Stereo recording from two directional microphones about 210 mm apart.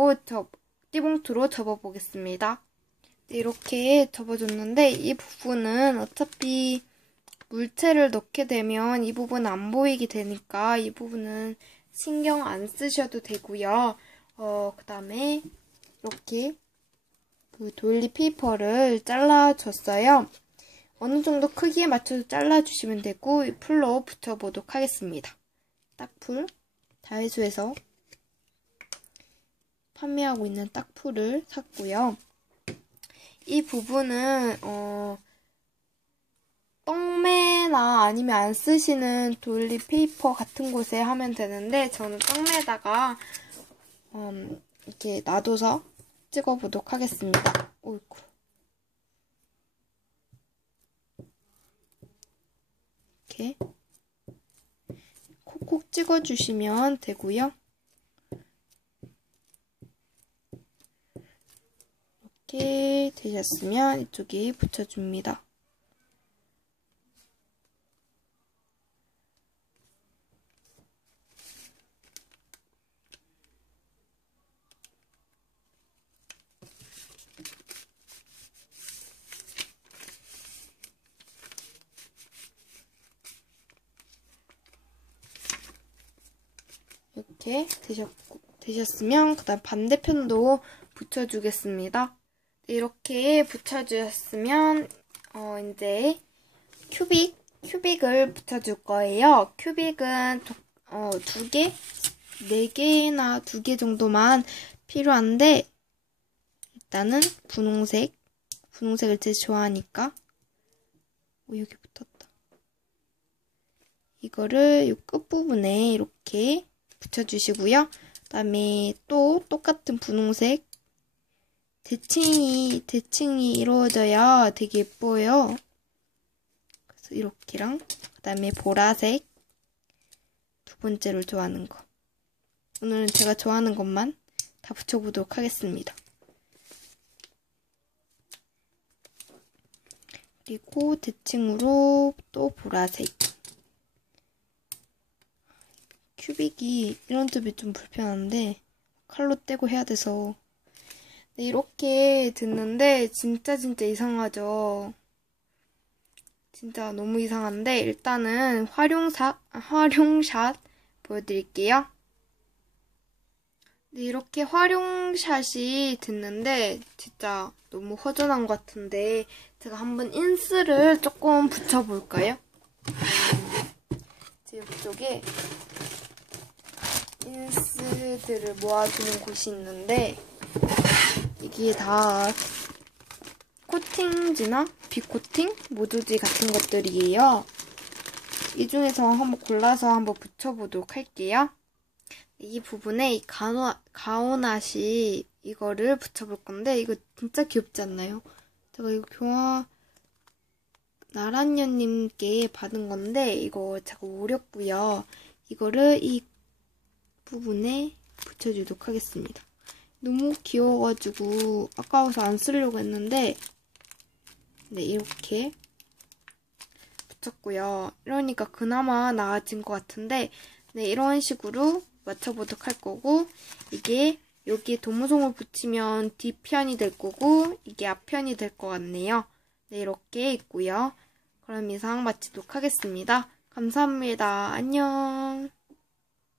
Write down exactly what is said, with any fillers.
접, 띠봉투로 접어보겠습니다. 이렇게 접어줬는데 이 부분은 어차피 물체를 넣게 되면 이 부분 안 보이게 되니까 이 부분은 신경 안 쓰셔도 되고요. 어, 그 다음에 이렇게 그 도일리 페이퍼를 잘라줬어요. 어느 정도 크기에 맞춰서 잘라주시면 되고 풀로 붙여보도록 하겠습니다. 딱풀, 다이소에서 판매하고 있는 딱풀을 샀고요. 이 부분은 어, 떡매나 아니면 안 쓰시는 도일리 페이퍼 같은 곳에 하면 되는데 저는 떡매에다가 음, 이렇게 놔둬서 찍어보도록 하겠습니다. 어이구. 이렇게 콕콕 찍어주시면 되고요. 이렇게 되셨으면 이쪽에 붙여줍니다. 이렇게 되셨고, 되셨으면 그 다음 반대편도 붙여주겠습니다. 이렇게 붙여주셨으면 어, 이제 큐빅, 큐빅을 붙여줄 거예요. 큐빅은 도, 어, 두 개? 네 개나 두 개 정도만 필요한데 일단은 분홍색, 분홍색을 제일 좋아하니까 오, 여기 붙었다. 이거를 이 끝부분에 이렇게 붙여주시고요. 그 다음에 또 똑같은 분홍색 대칭이, 대칭이 이루어져야 되게 예뻐요. 그래서 이렇게랑 그 다음에 보라색 두 번째로 좋아하는 거. 오늘은 제가 좋아하는 것만 다 붙여보도록 하겠습니다. 그리고 대칭으로 또 보라색. 큐빅이 이런 점이 좀 불편한데 칼로 떼고 해야 돼서 네, 이렇게 됐는데 진짜 진짜 이상하죠. 진짜 너무 이상한데 일단은 활용샷, 활용샷 보여드릴게요. 네, 이렇게 활용샷이 됐는데 진짜 너무 허전한 것 같은데 제가 한번 인스를 조금 붙여볼까요? 제 이쪽에 인스들을 모아두는 곳이 있는데 이게 다 코팅지나 빗코팅, 모조지 같은 것들이에요. 이 중에서 한번 골라서 한번 붙여보도록 할게요. 이 부분에 이 가오낫이 이거를 붙여볼 건데 이거 진짜 귀엽지 않나요? 제가 이거 교화 나란녀님께 받은 건데 이거 제가 오렸고요. 이거를 이 부분에 붙여주도록 하겠습니다. 너무 귀여워가지고 아까워서 안 쓰려고 했는데 네, 이렇게 붙였고요. 이러니까 그나마 나아진 것 같은데 네, 이런 식으로 맞춰보도록 할 거고 이게 여기에 도무송을 붙이면 뒷편이 될 거고 이게 앞편이 될 것 같네요. 네, 이렇게 있고요. 그럼 이상 마치도록 하겠습니다. 감사합니다. 안녕.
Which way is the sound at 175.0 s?
10° right (ahead or behind).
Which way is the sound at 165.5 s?
Centre (ahead or behind).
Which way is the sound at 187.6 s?
5° left (ahead or behind).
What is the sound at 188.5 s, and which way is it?
Speech, 35° left (ahead or behind).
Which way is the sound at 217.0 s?
10° left (ahead or behind).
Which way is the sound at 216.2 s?
5° left (ahead or behind).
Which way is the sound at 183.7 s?
5° left (ahead or behind).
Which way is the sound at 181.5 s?
20° left (ahead or behind).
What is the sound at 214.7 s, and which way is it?
Speech, 30° left (ahead or behind).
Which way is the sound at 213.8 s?
5° left (ahead or behind).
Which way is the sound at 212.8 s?
30° left (ahead or behind).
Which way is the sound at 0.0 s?
10° left (ahead or behind).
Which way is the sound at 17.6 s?
25° left (ahead or behind).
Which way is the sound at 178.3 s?
10° right (ahead or behind).